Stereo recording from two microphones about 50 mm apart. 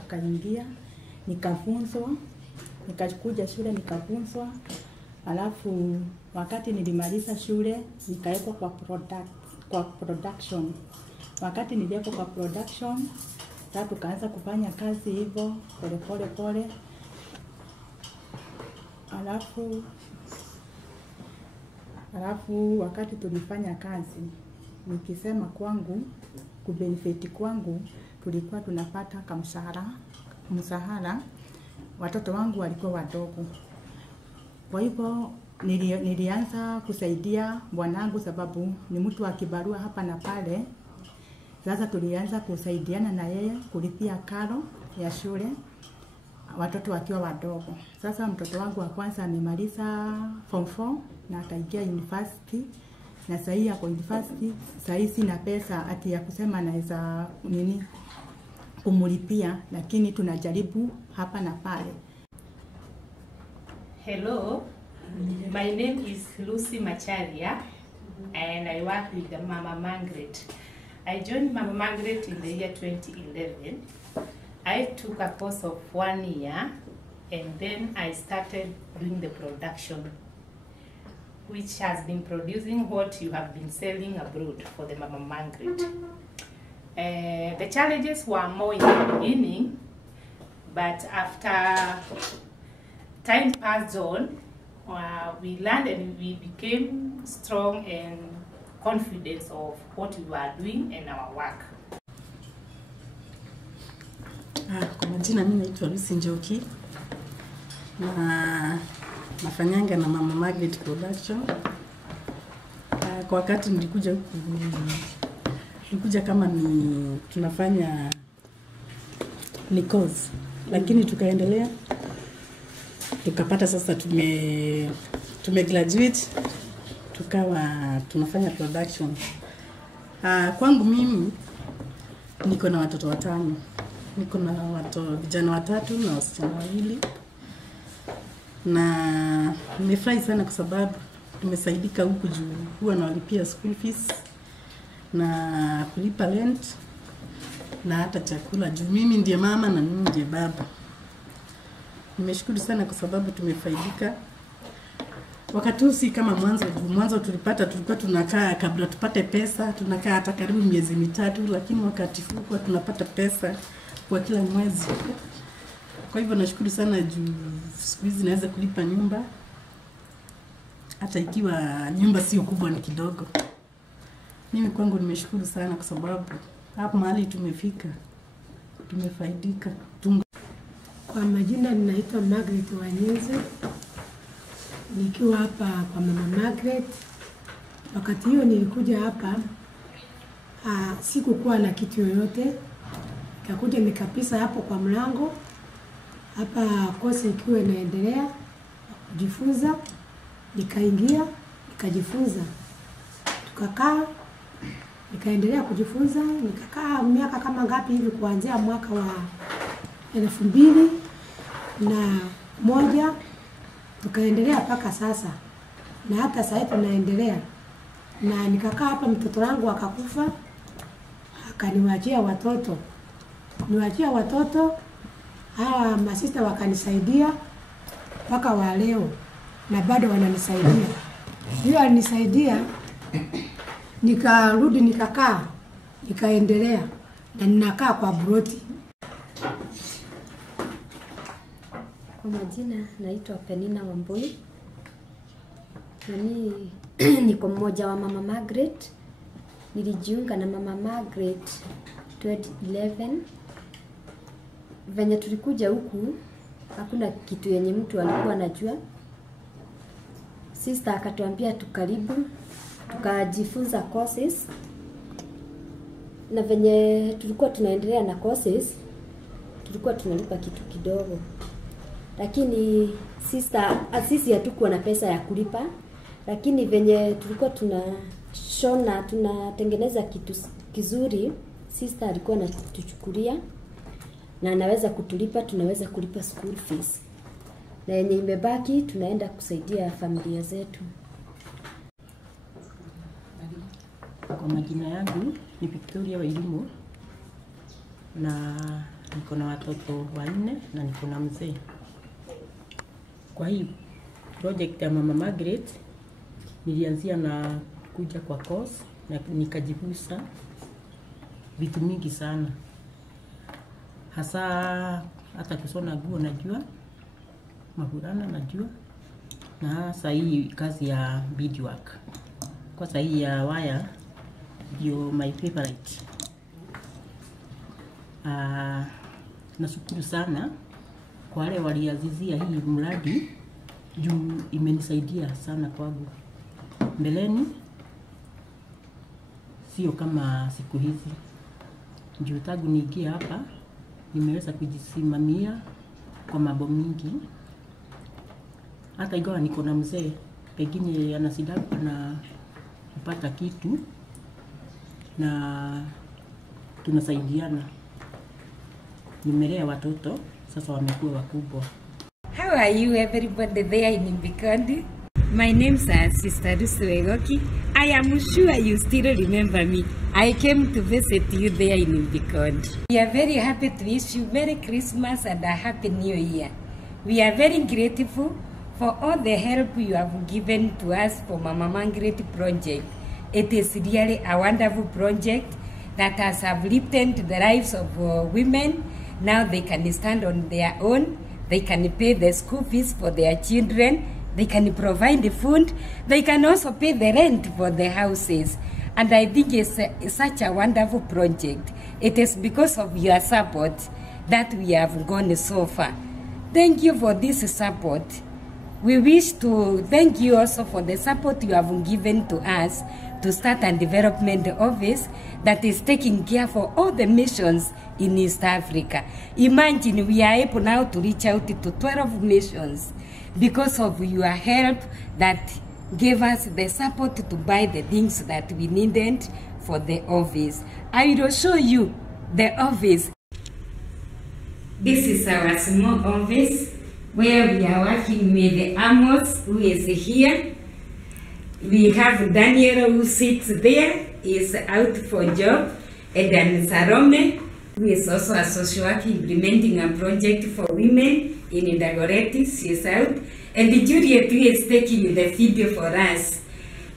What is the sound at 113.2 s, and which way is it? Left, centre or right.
Speech, right.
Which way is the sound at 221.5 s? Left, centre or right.
Centre.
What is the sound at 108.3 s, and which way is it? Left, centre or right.
A woman's voice, right.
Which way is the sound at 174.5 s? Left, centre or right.
Centre.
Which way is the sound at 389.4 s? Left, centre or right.
Centre.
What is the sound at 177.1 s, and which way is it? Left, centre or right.
Speech, centre.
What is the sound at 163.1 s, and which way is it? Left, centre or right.
Speech, right.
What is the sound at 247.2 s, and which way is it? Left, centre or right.
A woman's voice, centre.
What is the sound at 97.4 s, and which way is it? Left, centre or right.
Speech, centre.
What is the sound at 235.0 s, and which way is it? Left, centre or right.
A woman's voice, left.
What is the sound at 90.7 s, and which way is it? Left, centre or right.
Speech, centre.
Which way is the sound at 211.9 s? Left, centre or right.
Centre.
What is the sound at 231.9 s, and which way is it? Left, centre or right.
A woman's voice, centre.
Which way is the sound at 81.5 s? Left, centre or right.
Centre.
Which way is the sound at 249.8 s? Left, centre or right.
Left.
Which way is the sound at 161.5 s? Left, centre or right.
Centre.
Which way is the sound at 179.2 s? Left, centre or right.
Centre.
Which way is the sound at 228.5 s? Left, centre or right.
Centre.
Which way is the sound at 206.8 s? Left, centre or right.
Centre.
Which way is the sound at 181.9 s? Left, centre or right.
Centre.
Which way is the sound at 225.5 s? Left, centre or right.
Centre.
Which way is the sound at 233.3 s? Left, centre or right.
Centre.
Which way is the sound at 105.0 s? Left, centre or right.
Centre.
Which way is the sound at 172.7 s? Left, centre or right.
Centre.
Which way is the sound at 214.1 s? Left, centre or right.
Centre.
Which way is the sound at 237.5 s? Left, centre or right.
Centre.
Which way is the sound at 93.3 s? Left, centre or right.
Centre.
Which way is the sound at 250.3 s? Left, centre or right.
Centre.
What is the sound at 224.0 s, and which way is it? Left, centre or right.
A woman's voice, centre.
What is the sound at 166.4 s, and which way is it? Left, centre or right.
Speech, centre.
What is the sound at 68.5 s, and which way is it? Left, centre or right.
Speech, centre.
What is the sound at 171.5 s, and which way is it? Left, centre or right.
Speech, centre.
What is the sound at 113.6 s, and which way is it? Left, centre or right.
Speech, centre.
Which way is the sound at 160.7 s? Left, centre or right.
Centre.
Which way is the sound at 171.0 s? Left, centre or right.
Centre.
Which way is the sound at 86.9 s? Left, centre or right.
Centre.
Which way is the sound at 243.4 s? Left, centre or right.
Centre.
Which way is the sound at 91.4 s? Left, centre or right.
Centre.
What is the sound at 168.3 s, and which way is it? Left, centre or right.
Speech, centre.